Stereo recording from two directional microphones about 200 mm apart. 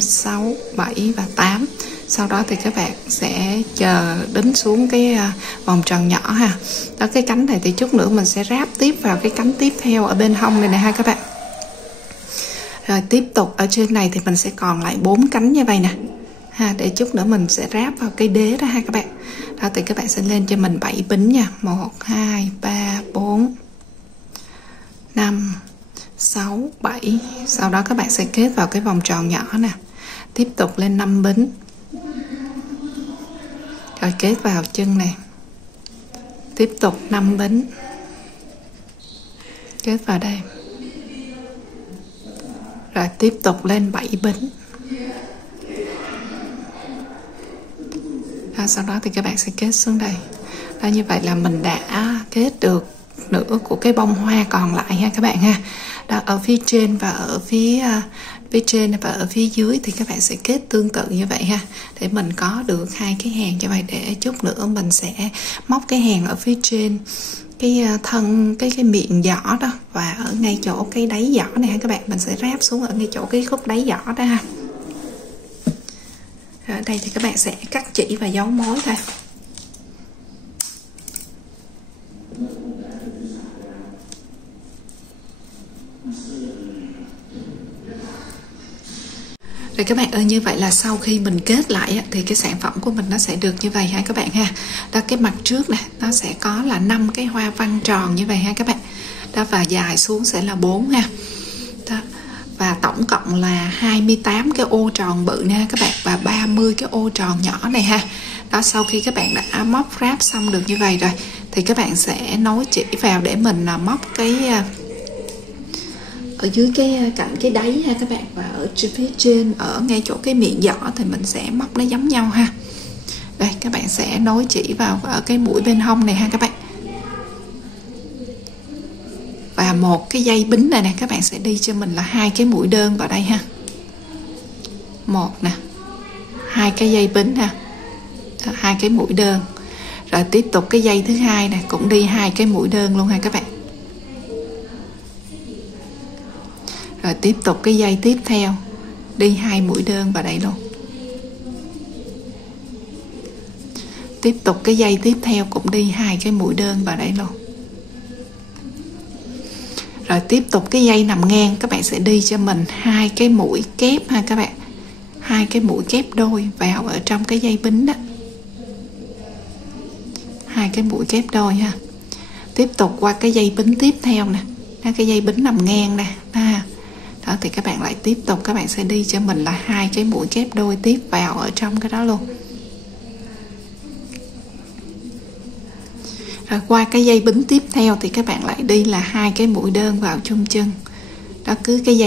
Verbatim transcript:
sáu, bảy và tám. Sau đó thì các bạn sẽ chờ đính xuống cái vòng tròn nhỏ ha. Đó, cái cánh này thì chút nữa mình sẽ ráp tiếp vào cái cánh tiếp theo ở bên hông này nè ha các bạn. Rồi tiếp tục ở trên này thì mình sẽ còn lại bốn cánh như vậy nè ha, để chút nữa mình sẽ ráp vào cái đế đó ha các bạn. Đó thì các bạn sẽ lên cho mình bảy bính nha. Một, hai, ba, bốn, năm, sáu, bảy. Sau đó các bạn sẽ kết vào cái vòng tròn nhỏ nè. Tiếp tục lên năm bính. Rồi kết vào chân này. Tiếp tục năm bính. Kết vào đây. Rồi tiếp tục lên bảy bính. Đó, sau đó thì các bạn sẽ kết xuống đây. Đó, như vậy là mình đã kết được nửa của cái bông hoa còn lại ha các bạn ha. Đó, ở phía trên và ở phía phía trên và ở phía dưới thì các bạn sẽ kết tương tự như vậy ha, để mình có được hai cái hàng như vậy. Để chút nữa mình sẽ móc cái hàng ở phía trên cái thân cái cái miệng giỏ đó, và ở ngay chỗ cái đáy giỏ này ha các bạn, mình sẽ ráp xuống ở ngay chỗ cái khúc đáy giỏ đó ha. Rồi ở đây thì các bạn sẽ cắt chỉ và giấu mối thôi. Rồi các bạn ơi, như vậy là sau khi mình kết lại thì cái sản phẩm của mình nó sẽ được như vậy ha các bạn ha. Đó, cái mặt trước này nó sẽ có là năm cái hoa văn tròn như vậy ha các bạn. Đó, và dài xuống sẽ là bốn ha. Đó, và tổng cộng là hai mươi tám cái ô tròn bự nè các bạn, và ba mươi cái ô tròn nhỏ này ha. Đó, sau khi các bạn đã móc ráp xong được như vậy rồi thì các bạn sẽ nối chỉ vào để mình móc cái ở dưới cái cạnh cái đáy ha các bạn, và ở phía trên ở ngay chỗ cái miệng giỏ thì mình sẽ móc nó giống nhau ha. Đây, các bạn sẽ nối chỉ vào ở cái mũi bên hông này ha các bạn. Và một cái dây bính này nè, các bạn sẽ đi cho mình là hai cái mũi đơn vào đây ha. Một nè, hai cái dây bính ha, hai cái mũi đơn. Rồi tiếp tục cái dây thứ hai nè, cũng đi hai cái mũi đơn luôn ha các bạn. Rồi tiếp tục cái dây tiếp theo đi hai mũi đơn vào đây luôn. Tiếp tục cái dây tiếp theo cũng đi hai cái mũi đơn vào đây luôn. Rồi tiếp tục cái dây nằm ngang, các bạn sẽ đi cho mình hai cái mũi kép ha các bạn. Hai cái mũi kép đôi vào ở trong cái dây bính đó. Hai cái mũi kép đôi ha. Tiếp tục qua cái dây bính tiếp theo nè. Đó, cái dây bính nằm ngang nè. À, đó thì các bạn lại tiếp tục, các bạn sẽ đi cho mình là hai cái mũi kép đôi tiếp vào ở trong cái đó luôn. Rồi qua cái dây bính tiếp theo thì các bạn lại đi là hai cái mũi đơn vào chung chân. Đó, cứ cái dây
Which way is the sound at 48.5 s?
Centre (ahead or behind).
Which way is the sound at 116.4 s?
20° right (ahead or behind).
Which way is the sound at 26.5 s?
Centre (ahead or behind).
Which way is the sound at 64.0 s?
Centre (ahead or behind).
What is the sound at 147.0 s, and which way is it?
A woman's voice, centre (ahead or behind).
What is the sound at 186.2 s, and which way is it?
A woman's voice, 5° right (ahead or behind).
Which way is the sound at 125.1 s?
5° right (ahead or behind).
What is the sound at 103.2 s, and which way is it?
A woman's voice, 10° right (ahead or behind).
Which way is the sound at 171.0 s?
Centre (ahead or behind).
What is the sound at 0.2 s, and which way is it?
A woman's voice, centre (ahead or behind).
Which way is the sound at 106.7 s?
5° right (ahead or behind).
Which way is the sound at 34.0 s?
Centre (ahead or behind).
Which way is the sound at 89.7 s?
5° right (ahead or behind).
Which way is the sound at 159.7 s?
Centre (ahead or behind).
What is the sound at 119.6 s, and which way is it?
A woman's voice, 5° right (ahead or behind).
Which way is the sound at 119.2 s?
15° right (ahead or behind).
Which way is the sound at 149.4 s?
5° right (ahead or behind).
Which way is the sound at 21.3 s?
Centre (ahead or behind).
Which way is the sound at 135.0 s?
Centre (ahead or behind).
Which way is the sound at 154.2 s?
Centre (ahead or behind).